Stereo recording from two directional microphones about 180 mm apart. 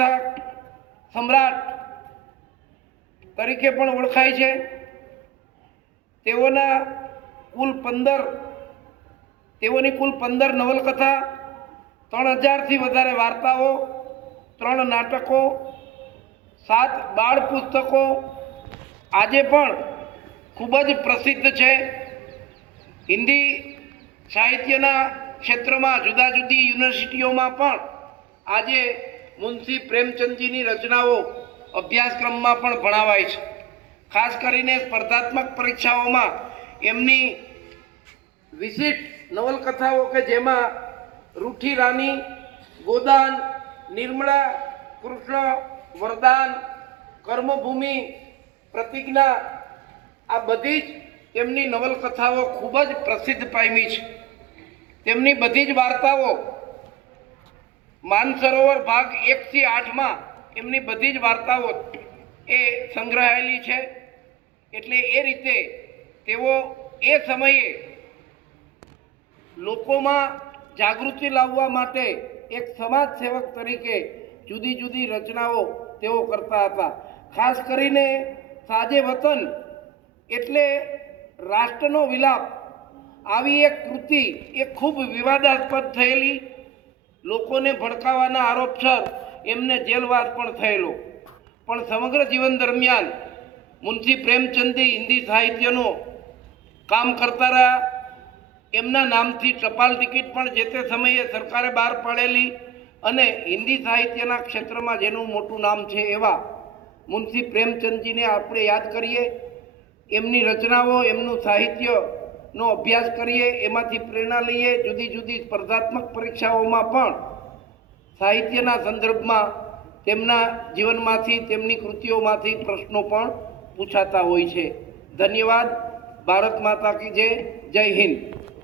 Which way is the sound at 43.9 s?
30° right (ahead or behind).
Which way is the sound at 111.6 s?
50° left (ahead or behind).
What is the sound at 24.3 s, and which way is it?
Speech, 40° left (ahead or behind).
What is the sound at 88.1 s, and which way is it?
A man's voice, 45° left (ahead or behind).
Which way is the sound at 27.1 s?
20° right (ahead or behind).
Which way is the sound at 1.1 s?
15° left (ahead or behind).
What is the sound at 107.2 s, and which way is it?
A man's voice, 15° left (ahead or behind).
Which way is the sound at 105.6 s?
45° left (ahead or behind).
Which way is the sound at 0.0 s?
15° left (ahead or behind).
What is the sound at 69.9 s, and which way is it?
A man's voice, 10° left (ahead or behind).